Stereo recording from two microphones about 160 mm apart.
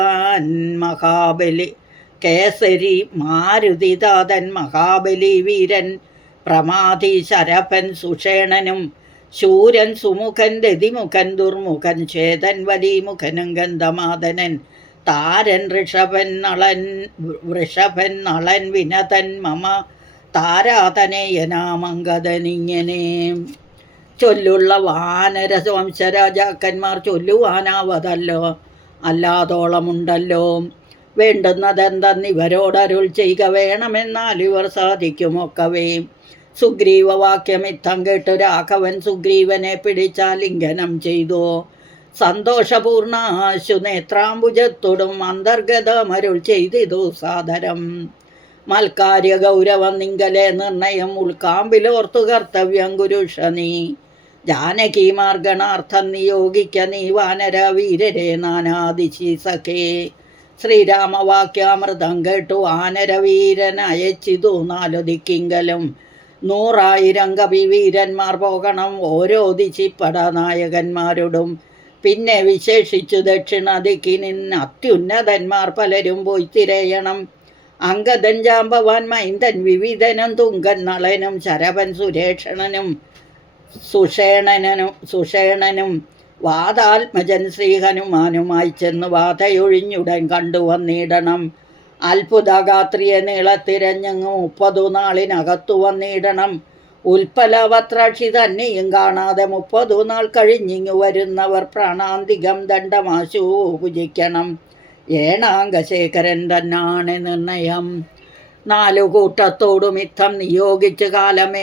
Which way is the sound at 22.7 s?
20° left (ahead or behind).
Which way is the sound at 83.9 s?
20° left (ahead or behind).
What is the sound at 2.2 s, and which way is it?
Speech, 25° left (ahead or behind).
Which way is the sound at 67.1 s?
20° left (ahead or behind).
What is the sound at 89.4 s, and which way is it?
Speech, 25° left (ahead or behind).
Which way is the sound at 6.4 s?
25° left (ahead or behind).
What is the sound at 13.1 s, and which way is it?
Speech, 25° left (ahead or behind).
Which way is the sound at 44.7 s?
25° left (ahead or behind).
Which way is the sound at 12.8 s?
Centre (ahead or behind).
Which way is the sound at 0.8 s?
25° left (ahead or behind).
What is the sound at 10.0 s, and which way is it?
Speech, 25° left (ahead or behind).